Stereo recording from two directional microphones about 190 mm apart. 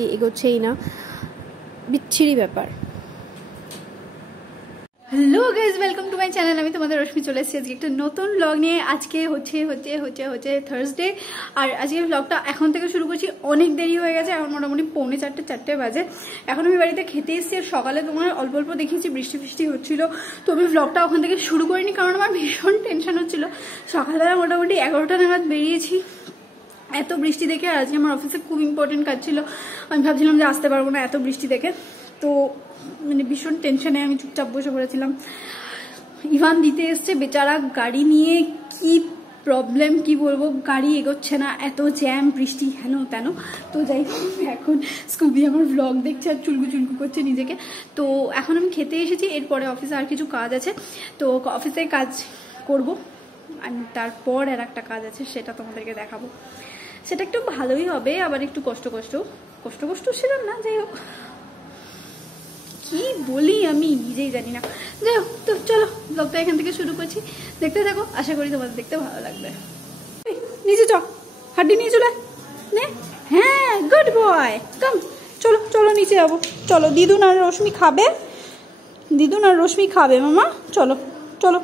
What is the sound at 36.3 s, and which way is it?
A woman's voice, 5° left (ahead or behind).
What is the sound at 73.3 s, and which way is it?
A woman's voice, centre (ahead or behind).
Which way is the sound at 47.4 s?
5° left (ahead or behind).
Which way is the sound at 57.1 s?
5° left (ahead or behind).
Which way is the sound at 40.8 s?
5° left (ahead or behind).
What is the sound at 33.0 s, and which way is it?
A woman's voice, 10° left (ahead or behind).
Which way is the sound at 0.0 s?
20° right (ahead or behind).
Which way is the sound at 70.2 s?
Centre (ahead or behind).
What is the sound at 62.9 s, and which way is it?
A woman's voice, 5° left (ahead or behind).